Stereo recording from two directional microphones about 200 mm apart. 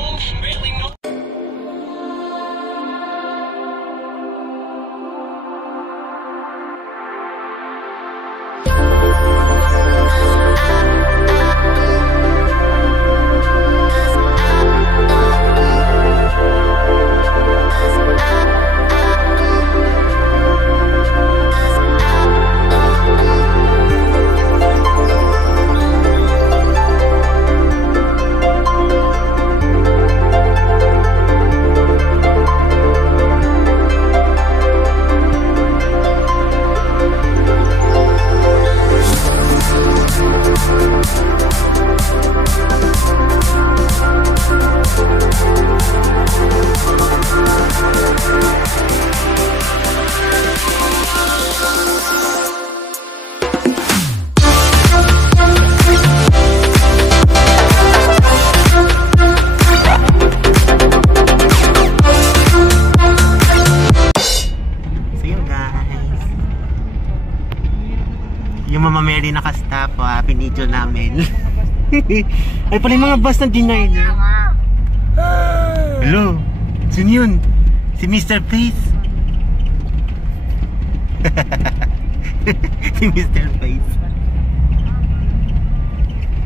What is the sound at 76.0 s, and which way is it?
Speech, 25° left (ahead or behind).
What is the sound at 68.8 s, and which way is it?
Speech, 20° right (ahead or behind).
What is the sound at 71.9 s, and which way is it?
Speech, 15° right (ahead or behind).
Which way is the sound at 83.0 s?
15° left (ahead or behind).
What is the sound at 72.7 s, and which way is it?
Speech, 5° right (ahead or behind).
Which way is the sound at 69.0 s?
5° right (ahead or behind).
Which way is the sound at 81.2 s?
30° left (ahead or behind).